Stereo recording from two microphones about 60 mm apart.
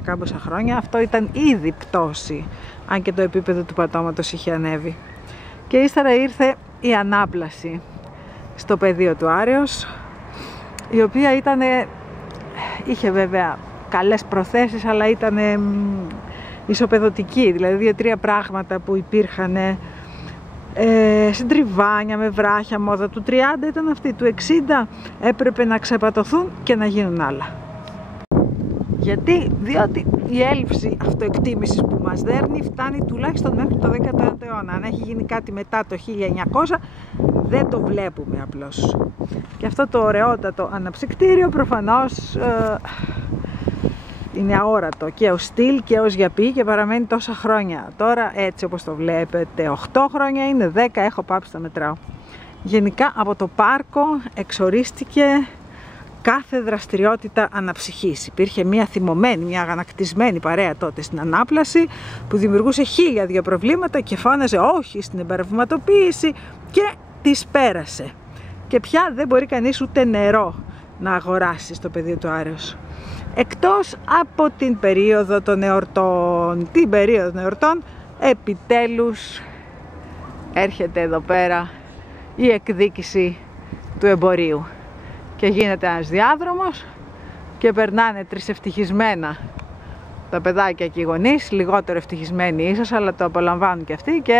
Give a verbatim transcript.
Κάμποσα χρόνια αυτό ήταν ήδη πτώση, αν και το επίπεδο του πατώματος είχε ανέβει. Και ύστερα ήρθε η ανάπλαση στο πεδίο του Άρεως, η οποία ήταν, είχε βέβαια καλές προθέσεις, αλλά ήταν ισοπεδωτική, δηλαδή δύο-τρία πράγματα που υπήρχαν ε, συντριβάνια με βράχια, μόδα του τριάντα ήταν αυτή, του εξήντα έπρεπε να ξεπατωθούν και να γίνουν άλλα. Γιατί, διότι η έλλειψη αυτοεκτίμησης που μας δέρνει φτάνει τουλάχιστον μέχρι το δέκατο ένατο αιώνα. Αν έχει γίνει κάτι μετά το χίλια εννιακόσια δεν το βλέπουμε απλώς. Και αυτό το ωραιότατο αναψυκτήριο προφανώς ε, είναι αόρατο και ως στυλ και ως γιαπή και παραμένει τόσα χρόνια. Τώρα έτσι όπως το βλέπετε, οκτώ χρόνια είναι, δέκα έχω πάψει να μετράω. Γενικά από το πάρκο εξορίστηκε κάθε δραστηριότητα αναψυχής. Υπήρχε μια θυμωμένη, μια αγανακτισμένη παρέα τότε στην ανάπλαση που δημιουργούσε χίλια δύο προβλήματα και φώναζε όχι στην εμπαρευματοποίηση και τις πέρασε. Και πια δεν μπορεί κανείς ούτε νερό να αγοράσει στο πεδίο του Άρεως. Εκτός από την περίοδο των εορτών. Την περίοδο των εορτών επιτέλους έρχεται εδώ πέρα η εκδίκηση του εμπορίου. Και γίνεται ένας διάδρομος και περνάνε τρισευτυχισμένα τα παιδάκια και οι γονείς, λιγότερο ευτυχισμένοι ίσως, αλλά το απολαμβάνουν και αυτοί και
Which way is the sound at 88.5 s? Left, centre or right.
Centre.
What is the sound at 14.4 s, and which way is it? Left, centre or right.
Speech, centre.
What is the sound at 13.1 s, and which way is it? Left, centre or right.
Speech, left.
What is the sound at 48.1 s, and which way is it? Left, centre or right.
Speech, left.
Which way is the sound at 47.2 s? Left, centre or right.
Left.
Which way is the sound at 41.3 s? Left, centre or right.
Left.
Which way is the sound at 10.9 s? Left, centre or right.
Left.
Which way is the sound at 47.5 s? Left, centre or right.
Left.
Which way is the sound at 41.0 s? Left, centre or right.
Left.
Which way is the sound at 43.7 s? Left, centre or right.
Left.